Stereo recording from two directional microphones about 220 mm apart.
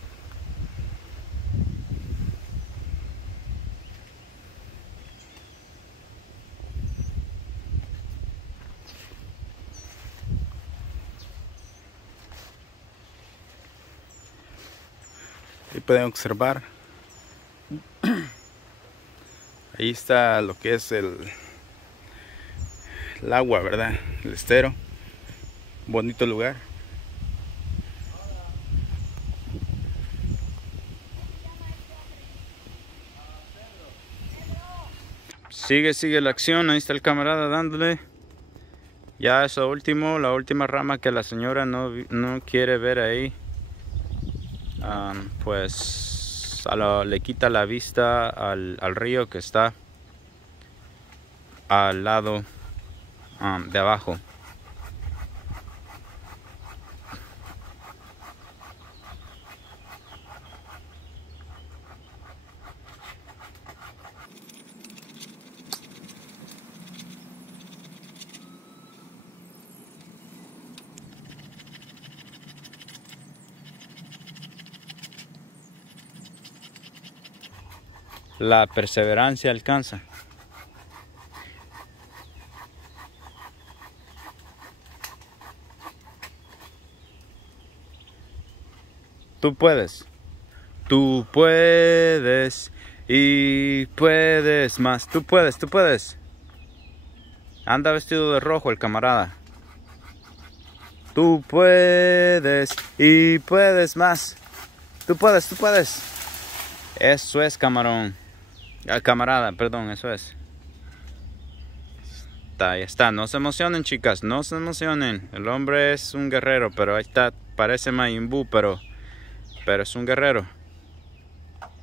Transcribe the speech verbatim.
Ahí pueden observar, ahí está lo que es el, el agua, ¿verdad? El estero, bonito lugar. Sigue, sigue la acción, ahí está el camarada dándole. Ya es lo último, la última rama que la señora no, no quiere ver ahí. Um, pues a lo, le quita la vista al, al río que está al lado um, de abajo. La perseverancia alcanza. Tú puedes. Tú puedes. Y puedes más. Tú puedes, tú puedes. Anda vestido de rojo el camarada. Tú puedes. Y puedes más. Tú puedes, tú puedes. Eso es, camarón. Ah, camarada, perdón, eso es. Está, ahí está. No se emocionen, chicas, no se emocionen. El hombre es un guerrero, pero ahí está. Parece Majin Buu, pero, pero es un guerrero.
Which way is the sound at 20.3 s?
Centre (ahead or behind).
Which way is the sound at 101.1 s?
15° left (ahead or behind).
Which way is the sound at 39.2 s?
5° left (ahead or behind).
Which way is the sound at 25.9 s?
5° left (ahead or behind).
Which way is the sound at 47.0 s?
5° right (ahead or behind).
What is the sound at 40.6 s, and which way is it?
Speech, 5° left (ahead or behind).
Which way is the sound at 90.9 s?
5° left (ahead or behind).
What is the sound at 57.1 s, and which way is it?
Wood, 10° left (ahead or behind).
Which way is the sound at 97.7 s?
10° left (ahead or behind).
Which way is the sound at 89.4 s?
20° left (ahead or behind).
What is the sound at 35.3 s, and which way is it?
Speech, 5° left (ahead or behind).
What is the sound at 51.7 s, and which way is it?
Speech, 5° left (ahead or behind).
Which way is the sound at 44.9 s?
5° left (ahead or behind).